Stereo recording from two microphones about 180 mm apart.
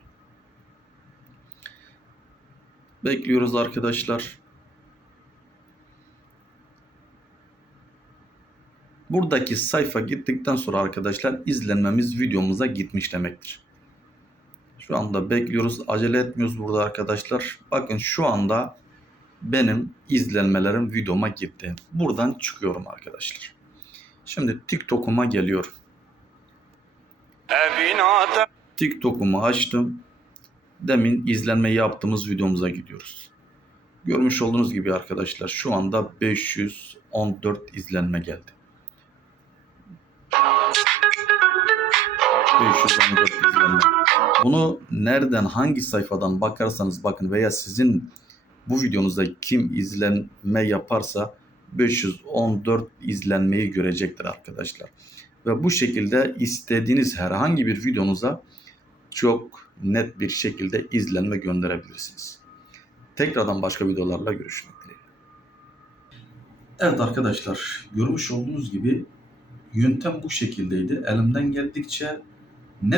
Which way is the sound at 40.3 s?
Centre (ahead or behind).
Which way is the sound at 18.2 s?
10° left (ahead or behind).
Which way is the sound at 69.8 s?
5° right (ahead or behind).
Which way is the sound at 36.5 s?
10° left (ahead or behind).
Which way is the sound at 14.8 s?
10° left (ahead or behind).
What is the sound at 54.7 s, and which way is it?
Speech, 15° left (ahead or behind).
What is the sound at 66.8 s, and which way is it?
Speech, 5° right (ahead or behind).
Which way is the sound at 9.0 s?
10° left (ahead or behind).